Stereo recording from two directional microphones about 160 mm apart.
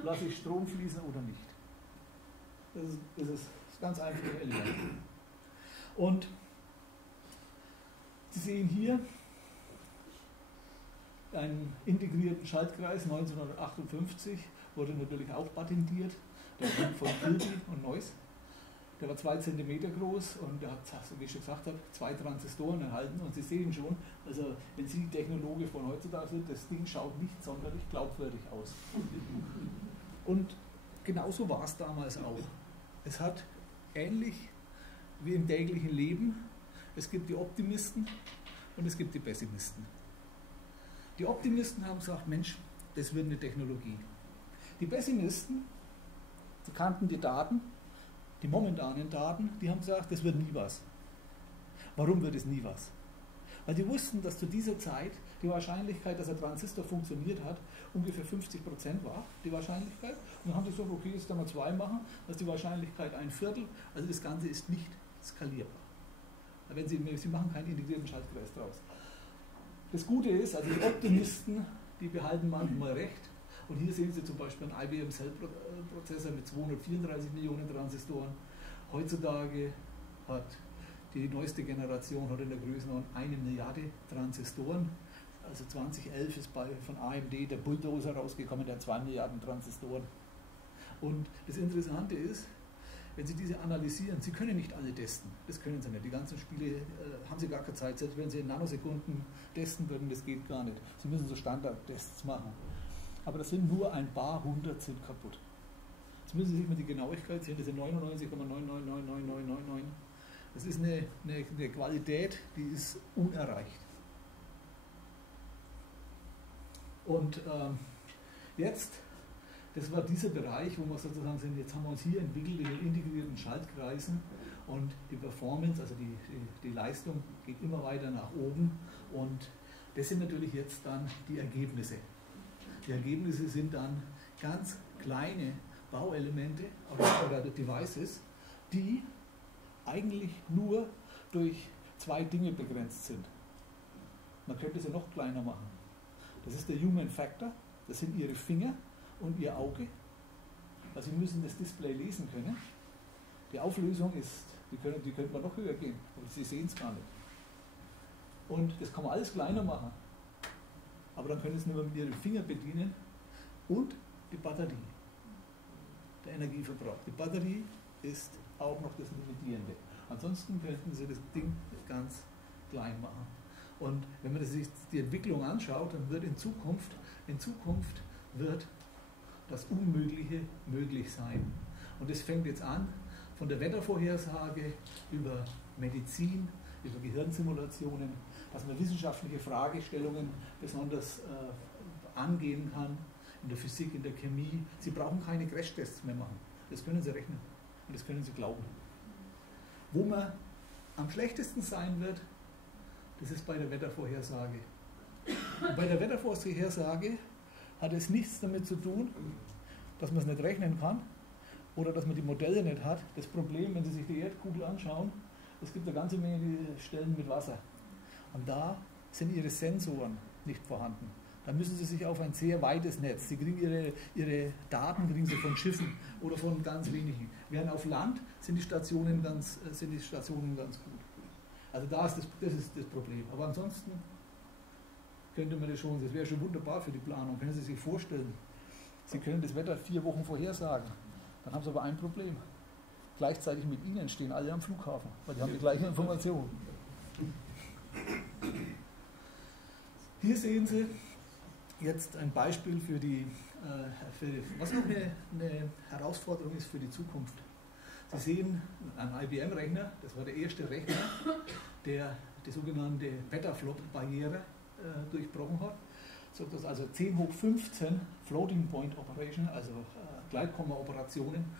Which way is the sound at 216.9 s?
50° left (ahead or behind).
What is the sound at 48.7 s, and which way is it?
Speech, 50° left (ahead or behind).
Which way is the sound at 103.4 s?
40° left (ahead or behind).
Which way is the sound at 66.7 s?
65° left (ahead or behind).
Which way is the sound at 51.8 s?
55° left (ahead or behind).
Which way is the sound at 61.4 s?
50° left (ahead or behind).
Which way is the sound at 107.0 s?
55° left (ahead or behind).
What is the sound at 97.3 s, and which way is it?
Speech, 70° left (ahead or behind).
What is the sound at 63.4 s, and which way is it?
Speech, 65° left (ahead or behind).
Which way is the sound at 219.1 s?
60° left (ahead or behind).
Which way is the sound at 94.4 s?
70° left (ahead or behind).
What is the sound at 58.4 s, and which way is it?
Speech, 50° left (ahead or behind).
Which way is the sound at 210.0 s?
60° left (ahead or behind).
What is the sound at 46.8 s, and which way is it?
Speech, 30° left (ahead or behind).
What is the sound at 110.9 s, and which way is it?
Speech, 70° left (ahead or behind).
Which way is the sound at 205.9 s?
75° left (ahead or behind).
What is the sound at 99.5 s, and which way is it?
Speech, 50° left (ahead or behind).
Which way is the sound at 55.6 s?
50° left (ahead or behind).